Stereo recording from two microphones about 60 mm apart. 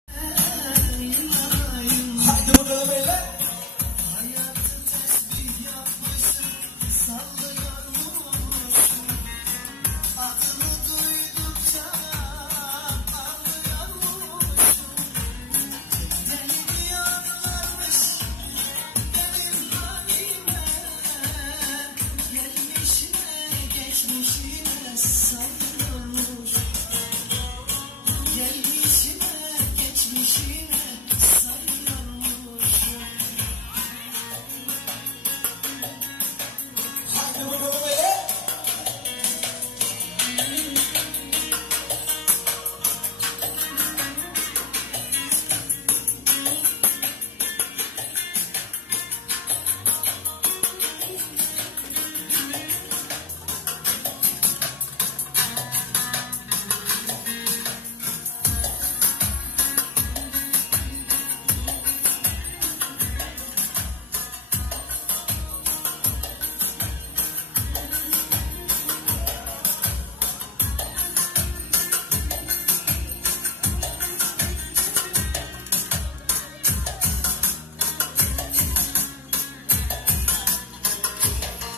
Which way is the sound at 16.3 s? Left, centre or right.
Right.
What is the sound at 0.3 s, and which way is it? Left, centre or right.
Music, right.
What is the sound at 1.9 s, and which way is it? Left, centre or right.
Music, right.